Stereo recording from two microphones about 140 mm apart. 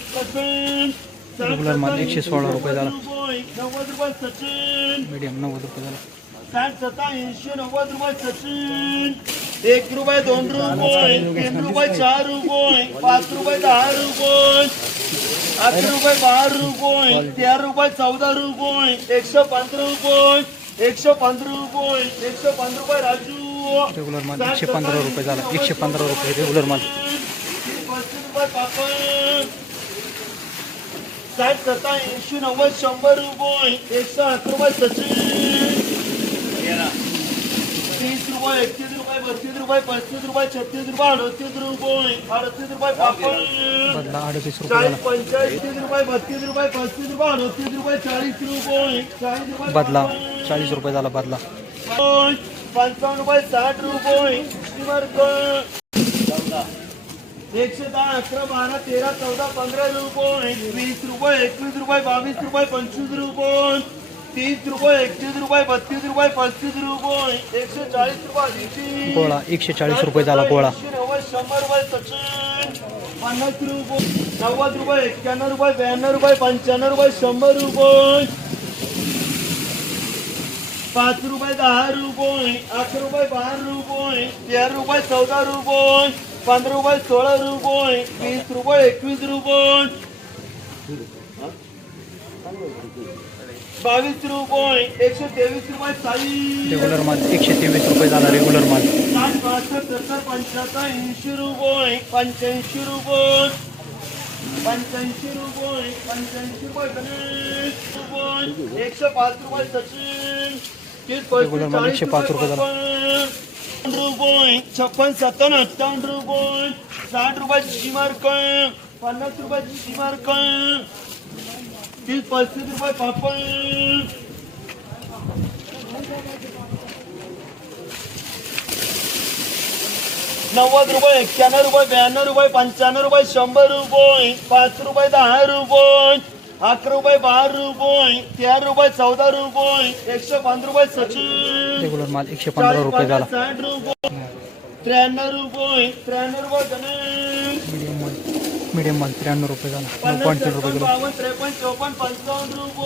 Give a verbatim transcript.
regular माल एकशे सोळा रुपये झाला, मीडियम नव्वद रुपये झाला, सत्ताऐंशी नव्वद रुपये सचिन, एक रुपये दोन रुपये तीन रुपये चार रुपये पाच रुपये दहा रुपये अकरा रुपये बारा रुपये तेरा रुपये चौदा रुपये एकशे पंधरा रुपये एकशे पंधरा रुपये एकशे पंधरा रुपये राजू रेग्युलर माल एकशे पंधरा रुपये झाला, एकशे पंधरा रुपये रेग्युलर माल, साठ सत्ताऐंशी नव्वद शंभर रुपये एकशे अकरा रुपये सचिन, तीस रुपये एकतीस रुपये बत्तीस रुपये पस्तीस रुपये छत्तीस रुपये अडतीस रुपये अडतीस रुपये पापड चाळीस पंचाळीस रुपये बत्तीस रुपये पस्तीस रुपये अडतीस रुपये चाळीस रुपये चाळीस रुपये बदला चाळीस रुपये झाला बदला, पंचावन्न रुपये साठ रुपये एकशे दहा अकरा बारा तेरा चौदा पंधरा रुपये वीस रुपये एकवीस रुपये बावीस रुपये पंचवीस रुपये तीस रुपये एकतीस रुपये बत्तीस रुपये पस्तीस रुपये एकशे चाळीस रुपये गोळा एकशे चाळीस रुपये झाला गोळा, नव्वद शंभर रुपये सचिन, पन्नास रुपये नव्वद रुपये एक्क्याण्णव रुपये ब्याण्णव रुपये पंच्याण्णव रुपये शंभर रुपये पाच रुपये दहा रुपये अकरा रुपये बारा रुपये तेरा रुपये चौदा रुपये पंधरा रुपये सोळा रुपये वीस रुपये एकवीस रुपये बावीस रुपये एकशे तेवीस रुपये चाळीस रेग्युलर माल एकशे तेवीस रुपये झाला रेग्युलर माल, साठ बासष्ट सत्तर पंच्याहत्तर ऐंशी रुपये पंच्याऐंशी रुपये पंच्याऐंशी रुपये पंच्याऐंशी रुपये गणेश रुपये एकशे पाच रुपये सचिन, तीस पस्तीस चाळीस रुपये रुपये छप्पन सत्तावन्न अठ्ठावन्न रुपये साठ रुपये शिमार्क पन्नास रुपये शिमार्क तीस पस्तीस रुपये पापड नव्वद रुपये एक्क्याण्णव रुपये ब्याण्णव रुपये पंच्याण्णव रुपये शंभर रुपये पाच रुपये दहा रुपये अकरा रुपये बारा रुपये तेरा रुपये चौदा रुपये एकशे पंधरा रुपये सचिन रेग्युलर माल एकशे पंधरा रुपये झाला, साठ रुपये त्र्याण्णव रुपये त्र्याण्णव रुपये गणेश मीडियम माल मीडियम माल त्र्याण्णव रुपये झाला, नऊ पॉईंट तीन रुपये किलो, बावन्न त्रेपन्न चौपन्न पंचावन्न रुपये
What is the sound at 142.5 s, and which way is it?
Speech, centre (ahead or behind).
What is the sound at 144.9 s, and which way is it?
A man's voice, 50° right (ahead or behind).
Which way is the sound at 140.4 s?
55° right (ahead or behind).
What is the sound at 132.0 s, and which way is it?
A man's voice, 45° right (ahead or behind).